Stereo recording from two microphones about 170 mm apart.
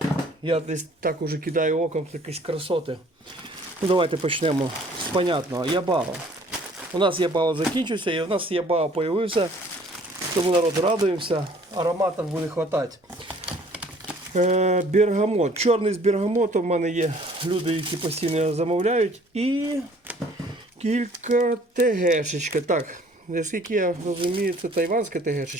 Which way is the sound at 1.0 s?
65° right (ahead or behind).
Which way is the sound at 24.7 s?
50° right (ahead or behind).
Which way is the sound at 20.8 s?
45° right (ahead or behind).